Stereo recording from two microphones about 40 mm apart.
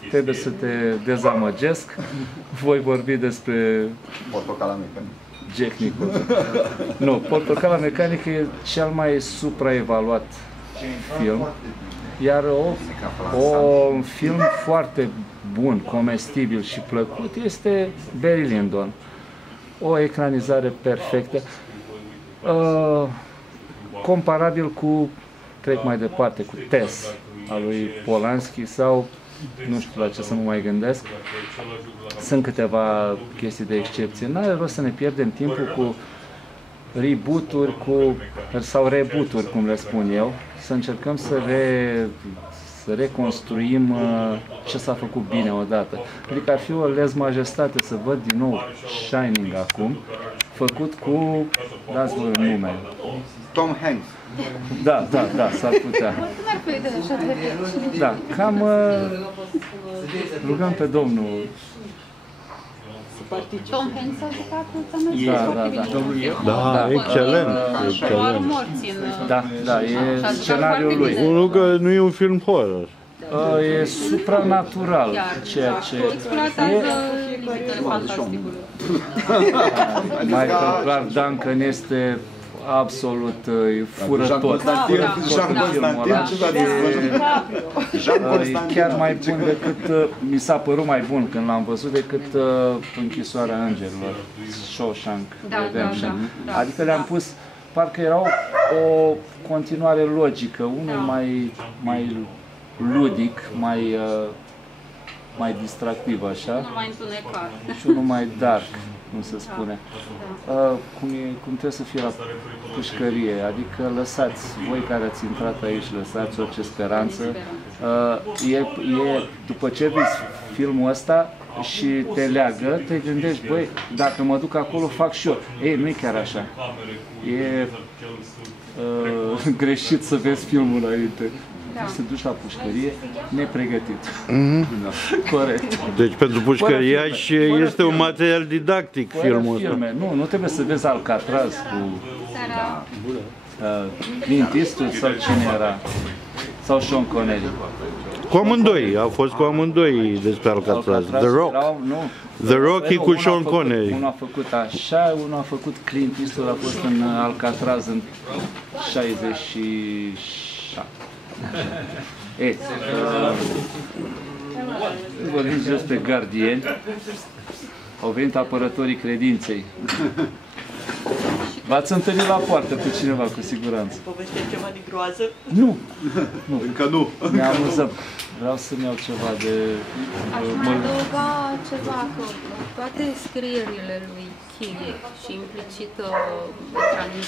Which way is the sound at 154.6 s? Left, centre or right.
Centre.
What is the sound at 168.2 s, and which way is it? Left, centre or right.
Speech, right.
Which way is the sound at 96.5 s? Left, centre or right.
Centre.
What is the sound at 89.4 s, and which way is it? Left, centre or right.
A man's voice, left.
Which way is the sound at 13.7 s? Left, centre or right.
Centre.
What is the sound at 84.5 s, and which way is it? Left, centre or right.
A man's voice, centre.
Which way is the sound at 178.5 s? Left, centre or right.
Centre.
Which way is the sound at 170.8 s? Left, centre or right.
Left.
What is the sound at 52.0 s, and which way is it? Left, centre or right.
Speech, centre.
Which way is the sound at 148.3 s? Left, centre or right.
Centre.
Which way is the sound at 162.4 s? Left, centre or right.
Right.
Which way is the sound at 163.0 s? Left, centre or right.
Centre.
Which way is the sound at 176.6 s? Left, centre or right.
Left.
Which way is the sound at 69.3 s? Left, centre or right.
Centre.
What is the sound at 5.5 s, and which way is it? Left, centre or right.
Speech, centre.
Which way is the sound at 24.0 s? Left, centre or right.
Centre.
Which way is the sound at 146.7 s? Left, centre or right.
Centre.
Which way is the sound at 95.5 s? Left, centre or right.
Left.